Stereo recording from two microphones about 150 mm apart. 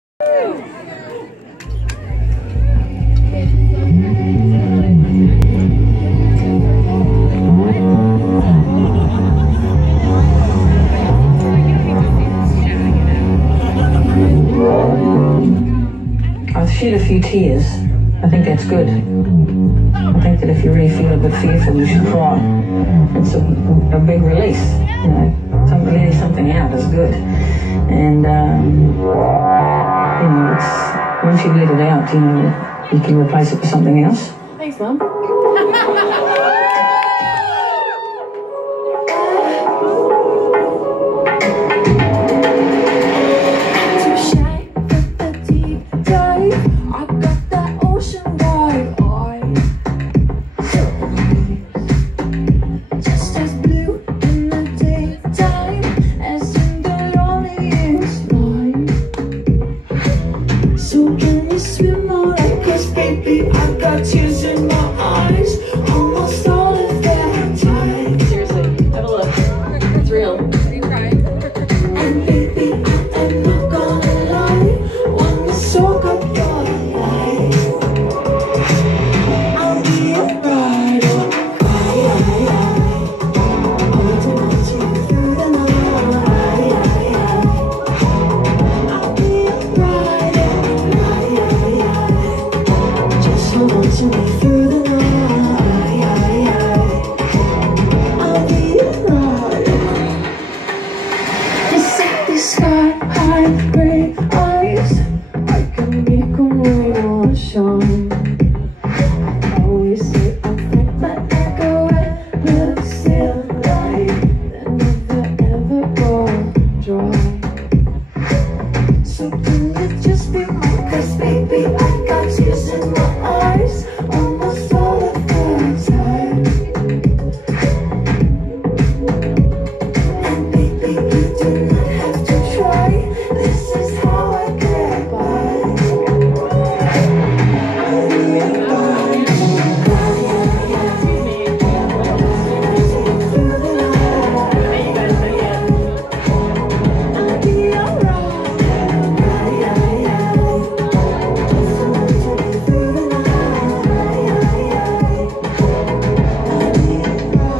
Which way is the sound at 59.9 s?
35° right (ahead or behind).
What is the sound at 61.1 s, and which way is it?
Music, 50° right (ahead or behind).